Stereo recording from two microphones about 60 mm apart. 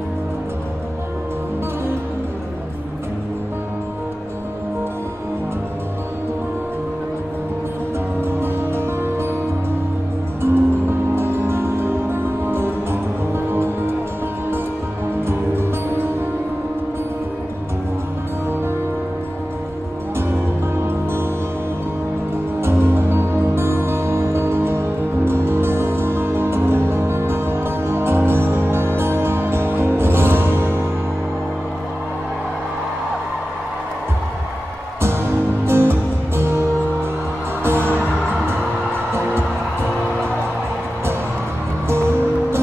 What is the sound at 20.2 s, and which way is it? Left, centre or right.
Music, right.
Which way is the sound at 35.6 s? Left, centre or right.
Right.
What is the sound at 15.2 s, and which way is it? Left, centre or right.
Music, right.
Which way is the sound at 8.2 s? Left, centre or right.
Right.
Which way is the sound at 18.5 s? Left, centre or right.
Right.